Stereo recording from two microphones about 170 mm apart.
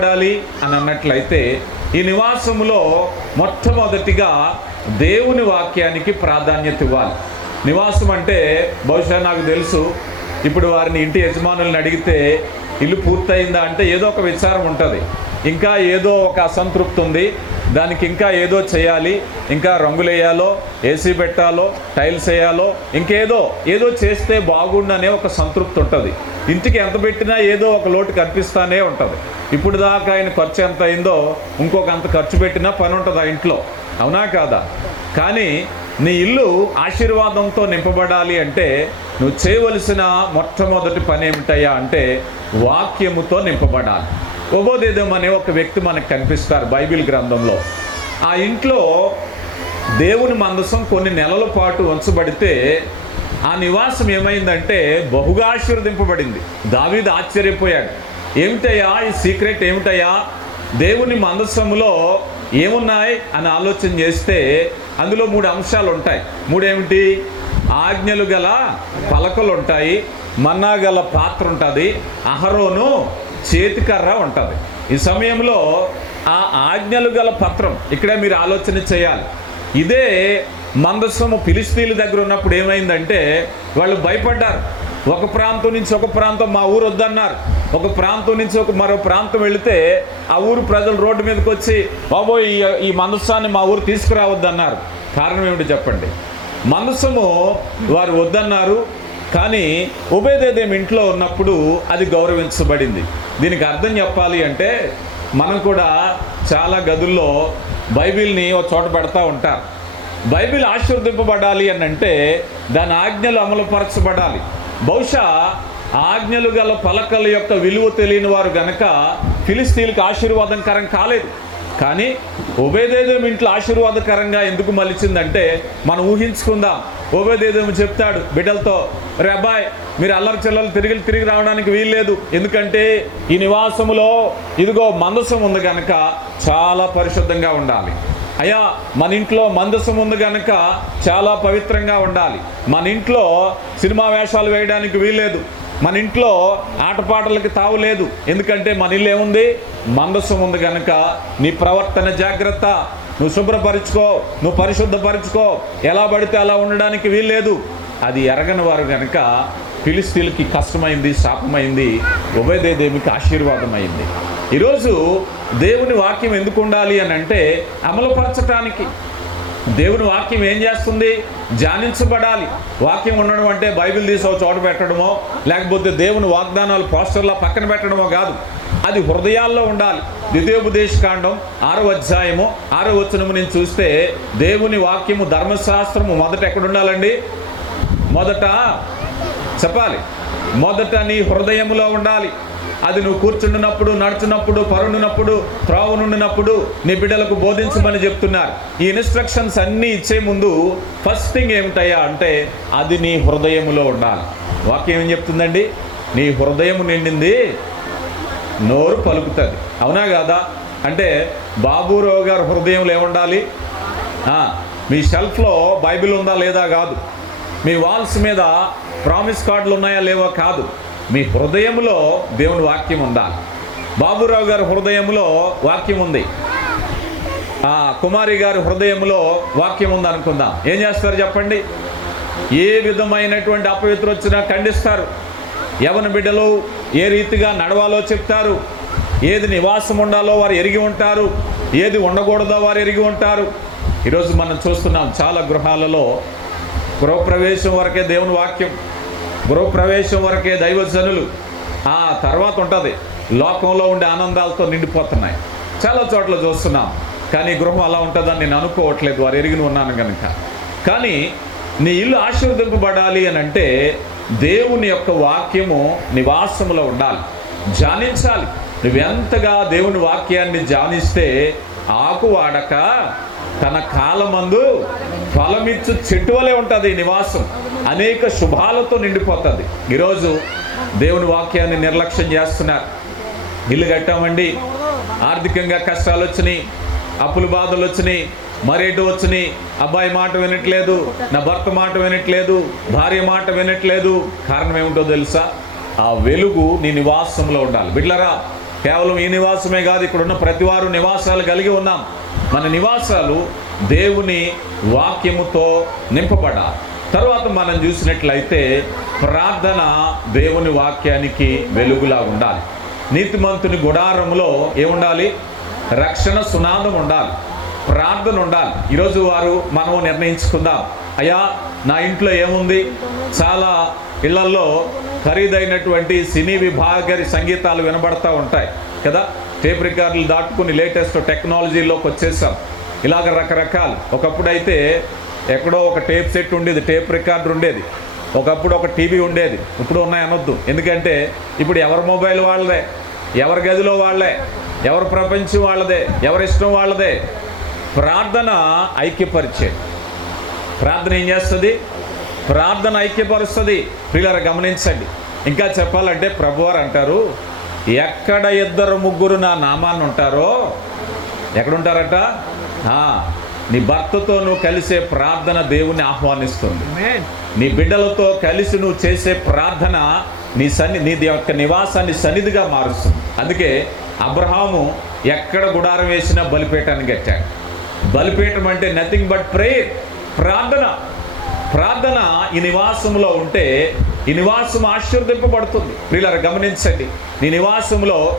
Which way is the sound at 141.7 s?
60° left (ahead or behind).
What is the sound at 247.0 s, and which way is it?
A man's voice, 60° left (ahead or behind).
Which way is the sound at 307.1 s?
60° left (ahead or behind).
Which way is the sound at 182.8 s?
60° left (ahead or behind).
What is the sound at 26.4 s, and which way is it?
Speech, 60° left (ahead or behind).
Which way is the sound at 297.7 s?
65° left (ahead or behind).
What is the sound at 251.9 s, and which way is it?
A man's voice, 60° left (ahead or behind).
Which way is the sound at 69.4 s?
60° left (ahead or behind).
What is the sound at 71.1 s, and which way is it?
A man's voice, 65° left (ahead or behind).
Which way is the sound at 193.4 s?
60° left (ahead or behind).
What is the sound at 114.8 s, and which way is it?
A man's voice, 55° left (ahead or behind).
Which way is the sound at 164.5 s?
55° left (ahead or behind).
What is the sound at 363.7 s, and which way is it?
A man's voice, 60° left (ahead or behind).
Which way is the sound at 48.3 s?
65° left (ahead or behind).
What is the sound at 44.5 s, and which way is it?
Speech, 60° left (ahead or behind).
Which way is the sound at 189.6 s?
55° left (ahead or behind).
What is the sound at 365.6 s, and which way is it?
A man's voice, 60° left (ahead or behind).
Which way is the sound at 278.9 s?
60° left (ahead or behind).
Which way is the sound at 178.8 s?
55° left (ahead or behind).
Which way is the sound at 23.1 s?
60° left (ahead or behind).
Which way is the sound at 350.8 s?
60° left (ahead or behind).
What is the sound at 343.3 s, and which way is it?
A man's voice, 60° left (ahead or behind).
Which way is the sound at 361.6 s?
60° left (ahead or behind).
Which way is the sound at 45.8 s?
60° left (ahead or behind).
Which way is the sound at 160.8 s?
60° left (ahead or behind).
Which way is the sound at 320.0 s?
60° left (ahead or behind).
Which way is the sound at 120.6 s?
65° left (ahead or behind).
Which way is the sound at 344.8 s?
70° left (ahead or behind).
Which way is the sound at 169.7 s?
65° left (ahead or behind).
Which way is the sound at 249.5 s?
65° left (ahead or behind).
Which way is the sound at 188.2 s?
60° left (ahead or behind).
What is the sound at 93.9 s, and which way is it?
A man's voice, 50° left (ahead or behind).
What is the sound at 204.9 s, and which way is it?
A man's voice, 55° left (ahead or behind).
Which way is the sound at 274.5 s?
60° left (ahead or behind).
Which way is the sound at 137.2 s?
65° left (ahead or behind).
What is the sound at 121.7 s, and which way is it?
A man's voice, 55° left (ahead or behind).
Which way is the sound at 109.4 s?
65° left (ahead or behind).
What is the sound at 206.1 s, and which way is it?
A man's voice, 55° left (ahead or behind).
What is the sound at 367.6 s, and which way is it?
A man's voice, 60° left (ahead or behind).